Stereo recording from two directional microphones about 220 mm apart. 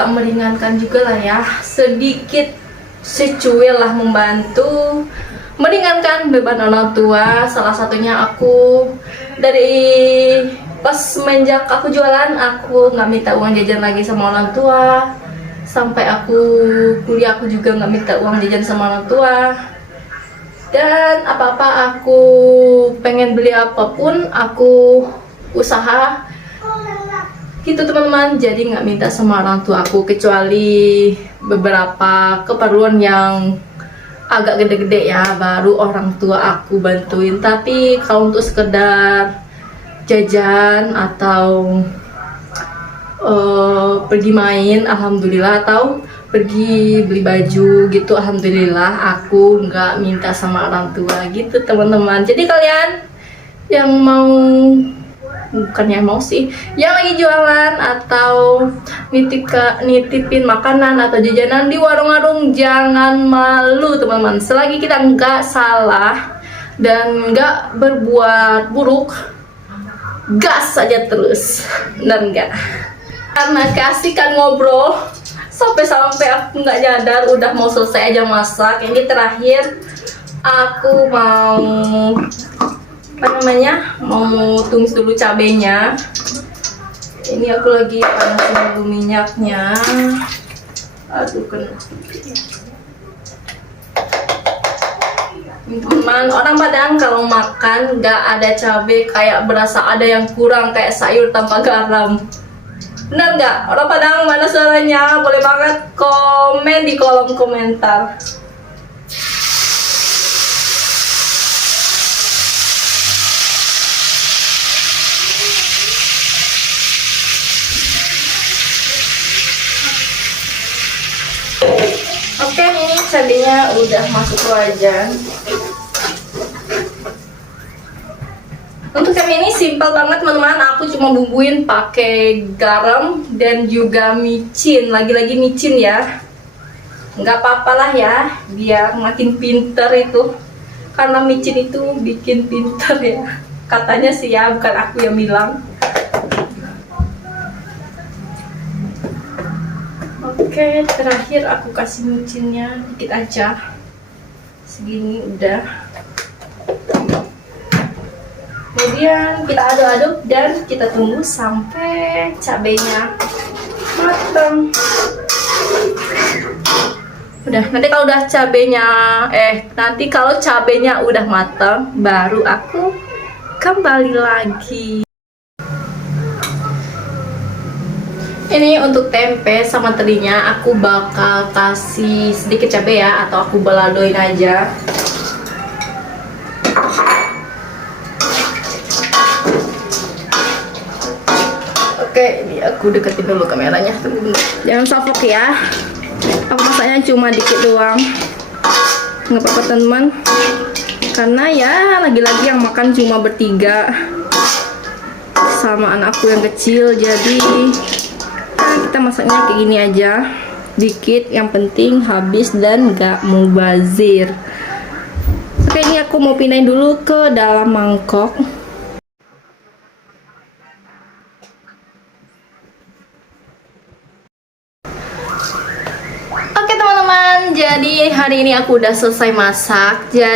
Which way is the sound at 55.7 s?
Centre (ahead or behind).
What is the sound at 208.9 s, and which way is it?
Music, 50° left (ahead or behind).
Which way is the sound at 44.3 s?
Centre (ahead or behind).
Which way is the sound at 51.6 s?
Centre (ahead or behind).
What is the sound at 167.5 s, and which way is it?
A woman's voice, centre (ahead or behind).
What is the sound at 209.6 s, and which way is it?
Speech, 50° left (ahead or behind).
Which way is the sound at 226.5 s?
Centre (ahead or behind).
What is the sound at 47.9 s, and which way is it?
A woman's voice, centre (ahead or behind).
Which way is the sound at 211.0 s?
40° left (ahead or behind).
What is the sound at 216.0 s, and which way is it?
A woman's voice, 35° left (ahead or behind).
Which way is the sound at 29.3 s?
5° right (ahead or behind).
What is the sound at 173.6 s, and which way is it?
A woman's voice, centre (ahead or behind).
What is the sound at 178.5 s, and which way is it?
A woman's voice, centre (ahead or behind).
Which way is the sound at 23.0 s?
Centre (ahead or behind).